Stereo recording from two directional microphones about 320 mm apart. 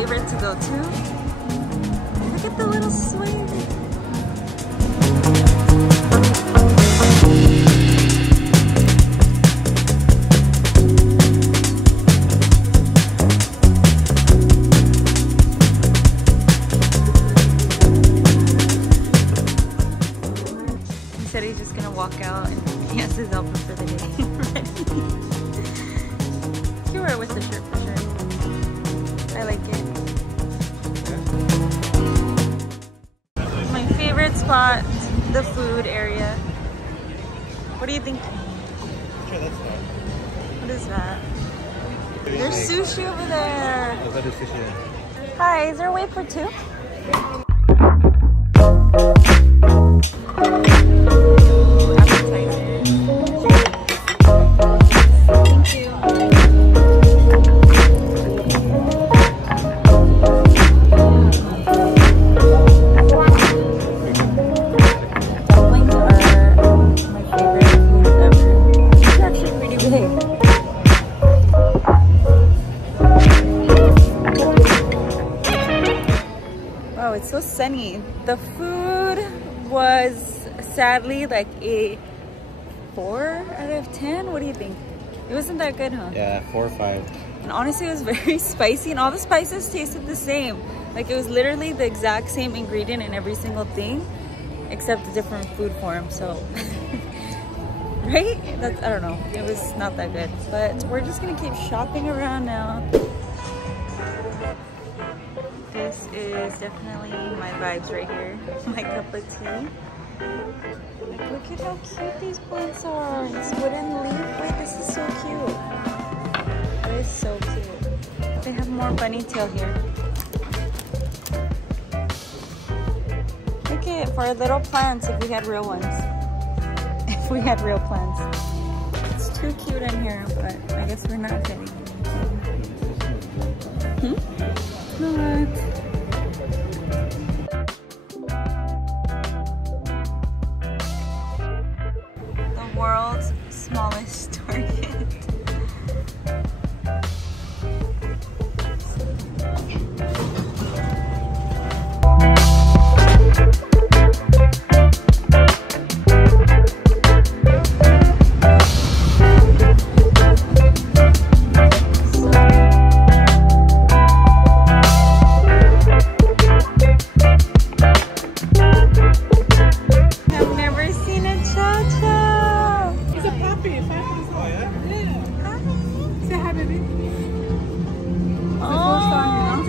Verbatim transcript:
Favorite to go to. Look at the little swing. He said he's just gonna walk out and he has his outfit for the day ready. You wear it with the shirt for sure. I like it. My favorite spot, the food area. What do you think? Sure, that's fine. What is that? There's sushi over there. Oh, that is sushi. Hi, is there a way for two? Wow, it's so sunny. The food was sadly like a four out of ten. What do you think? It wasn't that good, huh? Yeah, four or five. And honestly, it was very spicy and all the spices tasted the same. Like it was literally the exact same ingredient in every single thing except a different food form. So right? That's, I don't know. It was not that good. But we're just gonna keep shopping around now. This is definitely my vibes right here. My cup of tea. Like, look at how cute these plants are. This wooden leaf. Wait, this is so cute. That is so cute. They have more bunny tail here. Look at for little plants if we had real ones. If we had real plants. It's too cute in here, but I guess we're not getting anything. Hmm? What? The world's smallest Target.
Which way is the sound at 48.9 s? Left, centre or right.
Centre.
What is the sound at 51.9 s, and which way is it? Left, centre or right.
Music, centre.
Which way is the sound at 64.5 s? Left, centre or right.
Centre.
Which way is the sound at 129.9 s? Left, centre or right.
Centre.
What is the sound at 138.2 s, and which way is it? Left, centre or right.
Music, centre.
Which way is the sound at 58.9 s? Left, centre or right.
Centre.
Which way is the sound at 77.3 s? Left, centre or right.
Centre.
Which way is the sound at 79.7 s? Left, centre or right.
Centre.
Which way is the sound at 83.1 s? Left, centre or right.
Centre.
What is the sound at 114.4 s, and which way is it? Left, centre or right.
Music, left.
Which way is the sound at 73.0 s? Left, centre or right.
Centre.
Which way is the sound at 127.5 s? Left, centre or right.
Centre.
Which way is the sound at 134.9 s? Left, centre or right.
Centre.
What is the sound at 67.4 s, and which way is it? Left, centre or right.
Music, centre.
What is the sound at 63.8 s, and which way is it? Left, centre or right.
Music, left.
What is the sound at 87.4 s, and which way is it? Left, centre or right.
A woman's voice, centre.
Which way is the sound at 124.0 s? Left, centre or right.
Centre.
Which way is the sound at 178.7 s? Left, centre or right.
Centre.